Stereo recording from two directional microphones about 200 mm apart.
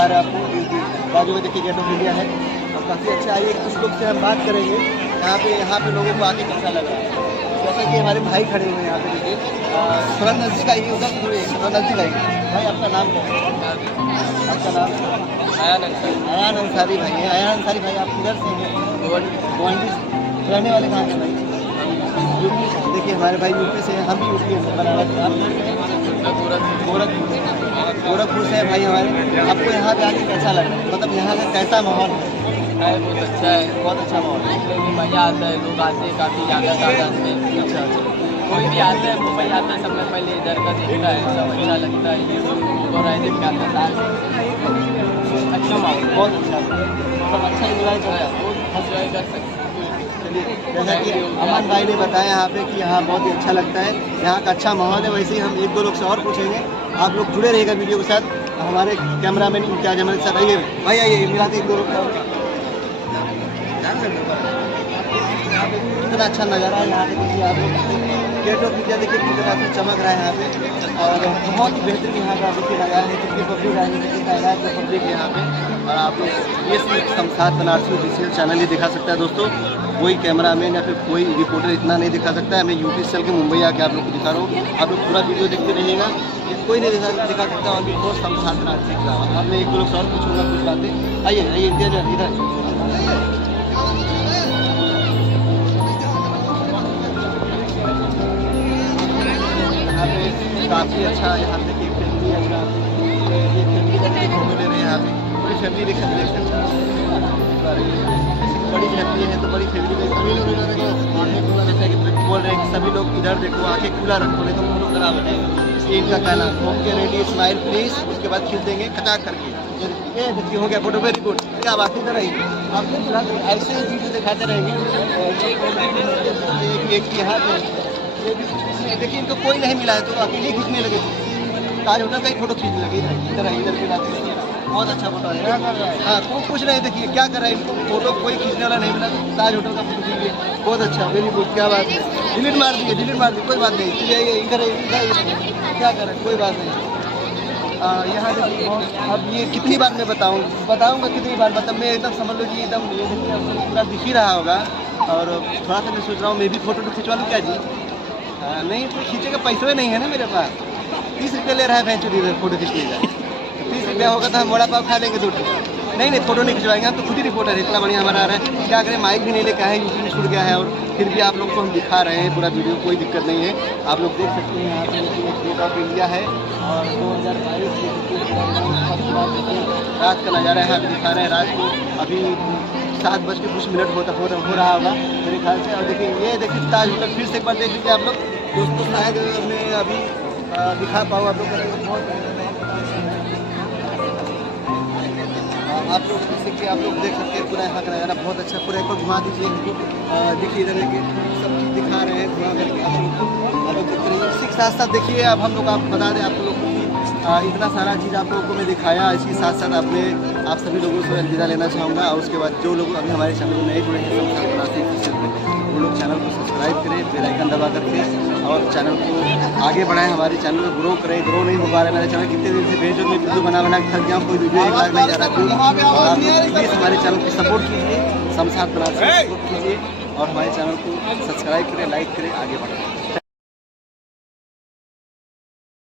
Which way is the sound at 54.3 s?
Centre (ahead or behind).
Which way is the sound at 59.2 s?
Centre (ahead or behind).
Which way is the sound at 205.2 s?
5° left (ahead or behind).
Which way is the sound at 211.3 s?
5° right (ahead or behind).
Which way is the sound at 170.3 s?
Centre (ahead or behind).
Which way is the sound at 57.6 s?
Centre (ahead or behind).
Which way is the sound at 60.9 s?
20° right (ahead or behind).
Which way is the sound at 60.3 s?
20° left (ahead or behind).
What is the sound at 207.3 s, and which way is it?
Speech, 5° left (ahead or behind).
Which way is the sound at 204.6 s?
15° left (ahead or behind).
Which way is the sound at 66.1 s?
25° left (ahead or behind).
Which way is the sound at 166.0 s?
10° left (ahead or behind).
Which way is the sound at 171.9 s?
5° left (ahead or behind).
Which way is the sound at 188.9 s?
25° left (ahead or behind).